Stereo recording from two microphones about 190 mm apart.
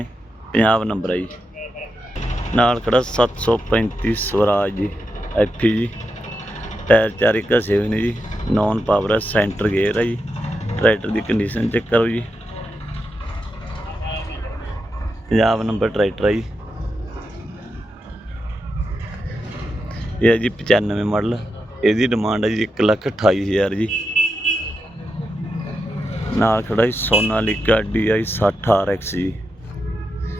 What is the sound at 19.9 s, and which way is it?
Speech, 10° left (ahead or behind).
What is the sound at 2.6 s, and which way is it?
Speech, 5° left (ahead or behind).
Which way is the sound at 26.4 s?
15° left (ahead or behind).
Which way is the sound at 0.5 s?
5° left (ahead or behind).